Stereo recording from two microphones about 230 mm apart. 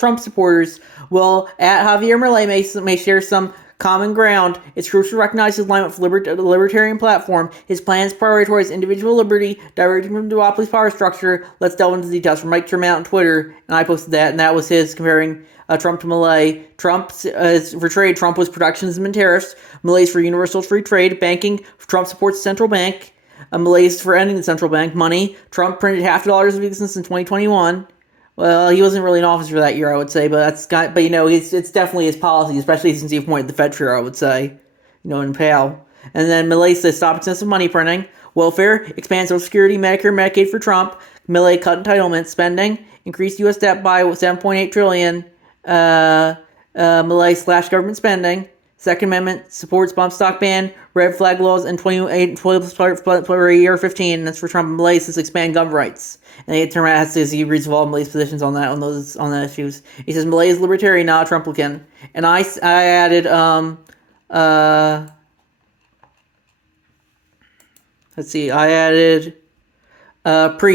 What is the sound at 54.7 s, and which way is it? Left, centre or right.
Speech, right.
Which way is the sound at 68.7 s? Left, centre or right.
Centre.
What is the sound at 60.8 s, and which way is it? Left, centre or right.
Speech, centre.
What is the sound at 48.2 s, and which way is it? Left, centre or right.
Speech, right.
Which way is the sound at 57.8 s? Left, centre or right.
Right.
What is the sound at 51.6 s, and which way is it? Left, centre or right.
Speech, centre.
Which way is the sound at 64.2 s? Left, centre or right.
Right.